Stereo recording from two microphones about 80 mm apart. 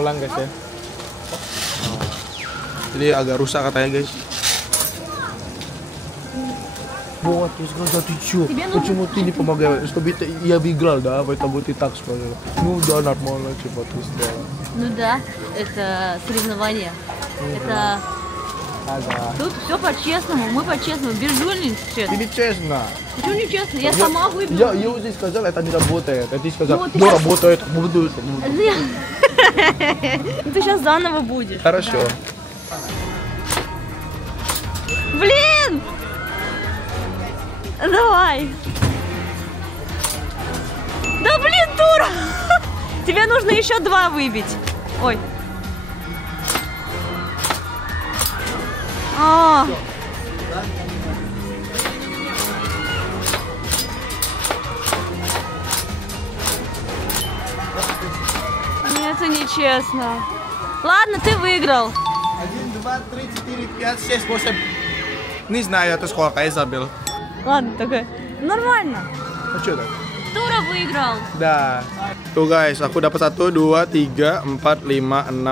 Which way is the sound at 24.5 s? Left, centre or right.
Centre.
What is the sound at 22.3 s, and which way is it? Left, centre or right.
Speech, centre.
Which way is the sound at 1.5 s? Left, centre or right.
Centre.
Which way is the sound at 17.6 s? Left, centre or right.
Centre.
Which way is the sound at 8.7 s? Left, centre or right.
Centre.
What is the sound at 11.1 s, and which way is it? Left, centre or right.
Speech, left.